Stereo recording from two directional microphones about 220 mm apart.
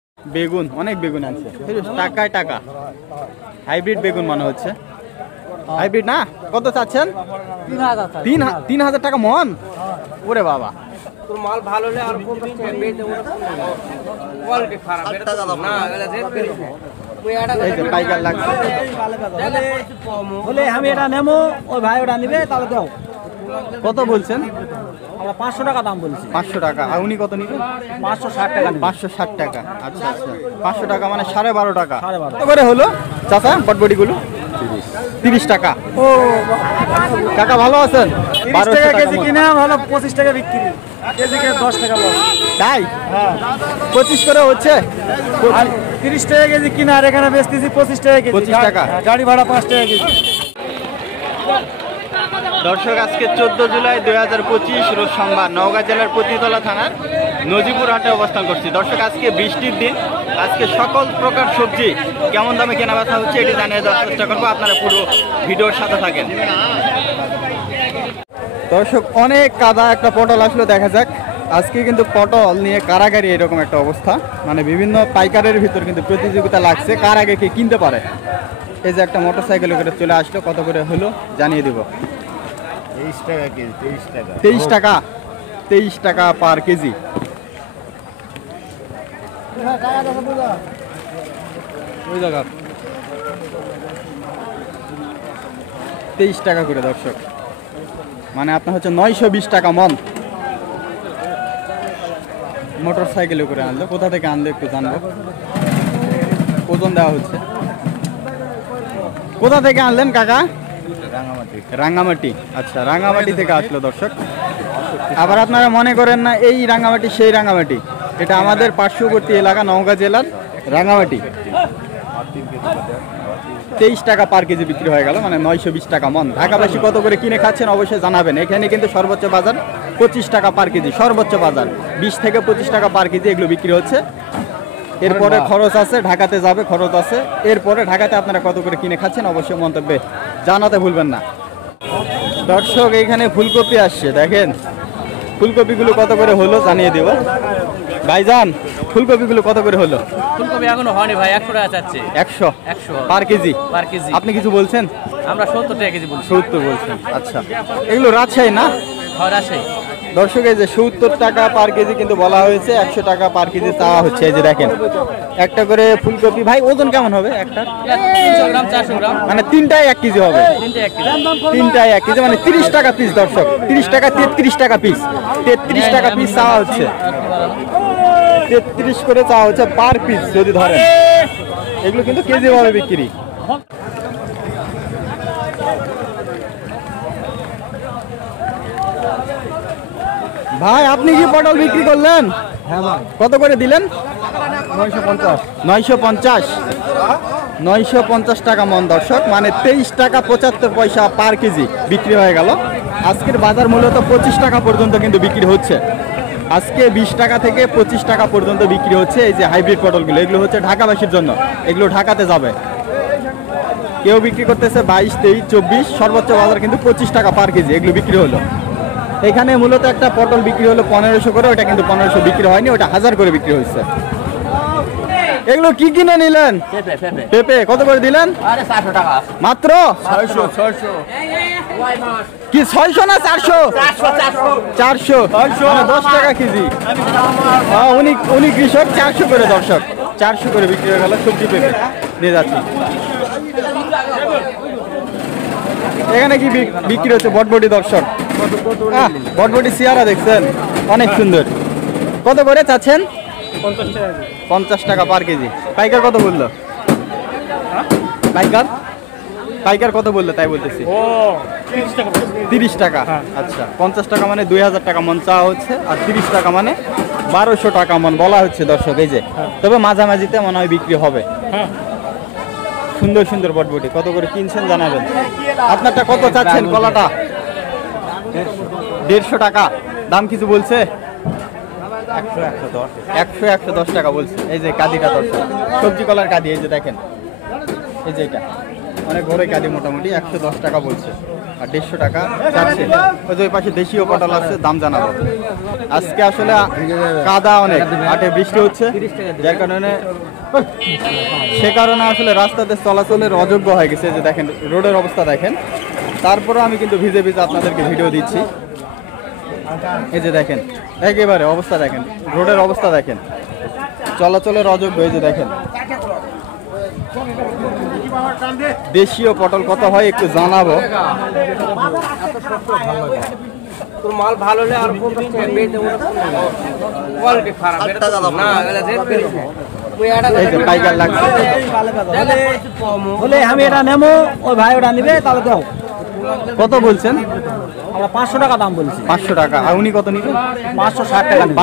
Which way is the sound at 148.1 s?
15° left (ahead or behind).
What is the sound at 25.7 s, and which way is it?
Speech, 15° left (ahead or behind).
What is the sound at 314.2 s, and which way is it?
A man's voice, 10° left (ahead or behind).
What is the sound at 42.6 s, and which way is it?
Speech, 15° left (ahead or behind).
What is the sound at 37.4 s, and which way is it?
Speech, 10° left (ahead or behind).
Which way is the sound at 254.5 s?
10° left (ahead or behind).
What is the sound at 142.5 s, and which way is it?
Speech, 10° left (ahead or behind).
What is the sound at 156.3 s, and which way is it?
Speech, 10° left (ahead or behind).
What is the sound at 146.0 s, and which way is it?
Speech, 10° left (ahead or behind).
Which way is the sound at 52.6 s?
Centre (ahead or behind).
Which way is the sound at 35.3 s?
10° left (ahead or behind).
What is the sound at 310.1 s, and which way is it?
A man's voice, 10° left (ahead or behind).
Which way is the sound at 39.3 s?
25° right (ahead or behind).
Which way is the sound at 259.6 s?
10° left (ahead or behind).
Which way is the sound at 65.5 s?
Centre (ahead or behind).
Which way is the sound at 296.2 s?
15° left (ahead or behind).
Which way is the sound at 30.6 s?
15° left (ahead or behind).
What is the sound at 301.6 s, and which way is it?
A man's voice, 15° left (ahead or behind).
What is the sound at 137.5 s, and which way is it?
Speech, 25° left (ahead or behind).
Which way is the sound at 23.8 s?
10° left (ahead or behind).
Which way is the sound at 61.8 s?
Centre (ahead or behind).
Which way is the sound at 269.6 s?
15° left (ahead or behind).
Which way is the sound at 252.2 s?
15° left (ahead or behind).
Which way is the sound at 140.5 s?
25° left (ahead or behind).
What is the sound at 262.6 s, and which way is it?
Speech, 15° left (ahead or behind).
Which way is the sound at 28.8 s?
15° left (ahead or behind).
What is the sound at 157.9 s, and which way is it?
Speech, 10° left (ahead or behind).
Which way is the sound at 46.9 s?
5° left (ahead or behind).